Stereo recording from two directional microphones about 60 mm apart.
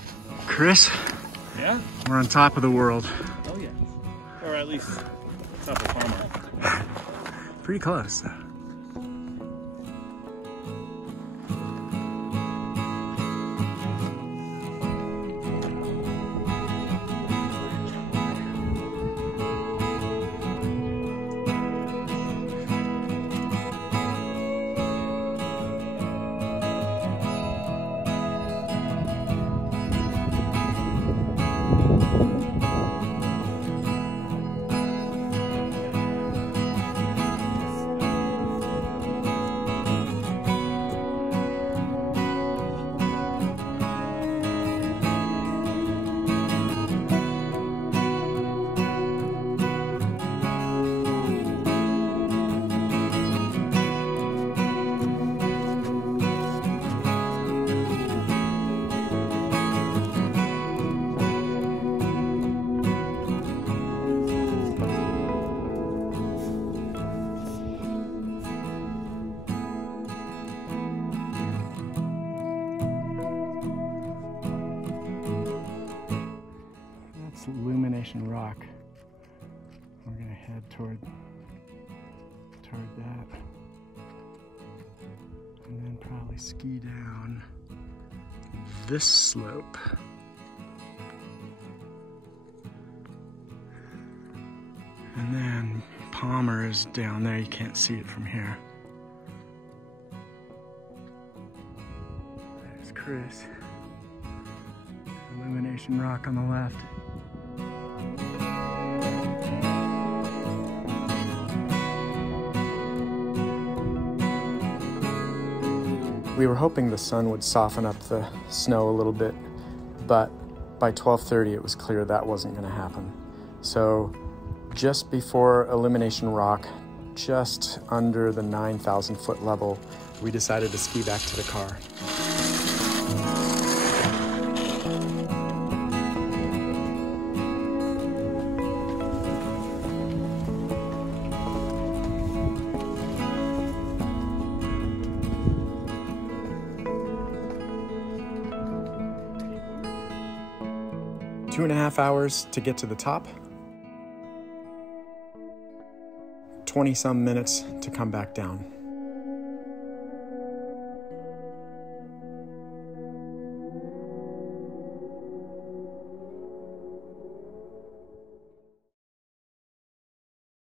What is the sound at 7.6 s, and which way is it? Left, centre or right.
Speech, right.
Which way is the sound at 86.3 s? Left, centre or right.
Centre.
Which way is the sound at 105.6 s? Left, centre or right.
Centre.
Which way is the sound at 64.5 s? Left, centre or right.
Right.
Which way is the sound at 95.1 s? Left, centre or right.
Right.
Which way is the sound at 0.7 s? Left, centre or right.
Right.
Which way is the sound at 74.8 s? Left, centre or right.
Right.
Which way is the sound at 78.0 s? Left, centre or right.
Centre.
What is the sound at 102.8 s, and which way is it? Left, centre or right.
Music, centre.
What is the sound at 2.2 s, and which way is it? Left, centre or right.
Speech, right.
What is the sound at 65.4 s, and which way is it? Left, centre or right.
Music, centre.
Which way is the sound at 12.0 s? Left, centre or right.
Right.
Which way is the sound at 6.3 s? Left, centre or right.
Right.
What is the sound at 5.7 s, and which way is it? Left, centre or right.
Speech, right.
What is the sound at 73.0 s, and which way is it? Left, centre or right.
Music, centre.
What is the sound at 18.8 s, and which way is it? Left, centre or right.
Music, right.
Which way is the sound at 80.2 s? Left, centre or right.
Centre.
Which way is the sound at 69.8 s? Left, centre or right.
Right.